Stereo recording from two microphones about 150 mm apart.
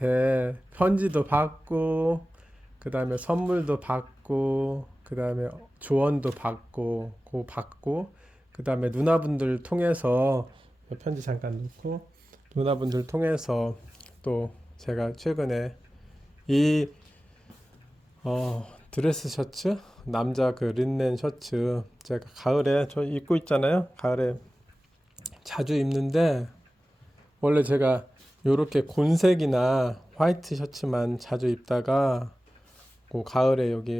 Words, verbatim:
네, 편지도 받고 그 다음에 선물도 받고 그 다음에 조언도 받고 고 받고 그 다음에 누나분들 통해서 편지 잠깐 놓고 누나분들 통해서 또 제가 최근에 이 어, 드레스 셔츠 남자 그 린넨 셔츠 제가 가을에 저 입고 있잖아요. 가을에 자주 입는데 원래 제가 요렇게 곤색이나 화이트 셔츠만 자주 입다가 그 가을에 여기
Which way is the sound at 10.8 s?
50° right (ahead or behind).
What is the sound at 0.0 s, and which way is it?
Speech, 10° right (ahead or behind).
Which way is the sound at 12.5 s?
40° right (ahead or behind).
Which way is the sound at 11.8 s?
75° right (ahead or behind).